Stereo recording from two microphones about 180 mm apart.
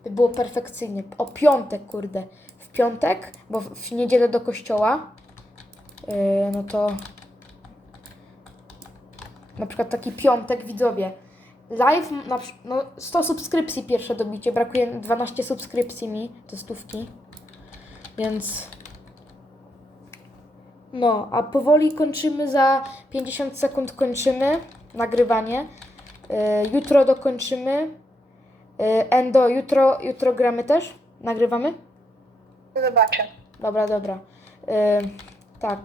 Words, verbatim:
To było perfekcyjnie. O, piątek, kurde. W piątek, bo w, w niedzielę do kościoła, yy, no to na przykład taki piątek, widzowie. Live, na, no sto subskrypcji pierwsze dobicie, brakuje dwanaście subskrypcji mi, to stówki, więc no, a powoli kończymy, za pięćdziesiąt sekund kończymy nagrywanie, yy, jutro dokończymy, yy, Endo, jutro, jutro gramy też, nagrywamy? Zobaczę. Dobra, dobra, yy, tak.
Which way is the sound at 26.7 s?
10° left (ahead or behind).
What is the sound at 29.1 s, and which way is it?
A woman's voice, 15° left (ahead or behind).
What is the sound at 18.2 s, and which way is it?
Speech, 10° right (ahead or behind).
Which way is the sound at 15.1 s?
10° right (ahead or behind).